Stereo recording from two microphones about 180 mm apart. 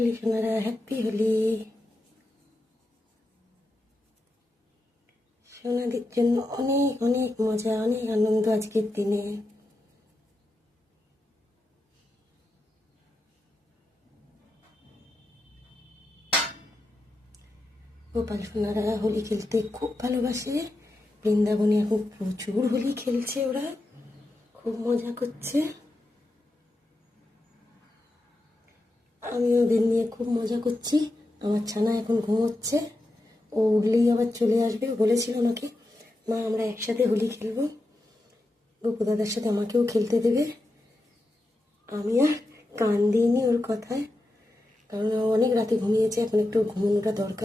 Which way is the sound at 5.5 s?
15° right (ahead or behind).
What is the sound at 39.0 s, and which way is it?
Speech, 20° right (ahead or behind).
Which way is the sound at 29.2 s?
15° right (ahead or behind).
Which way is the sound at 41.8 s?
15° right (ahead or behind).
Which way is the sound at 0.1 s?
15° right (ahead or behind).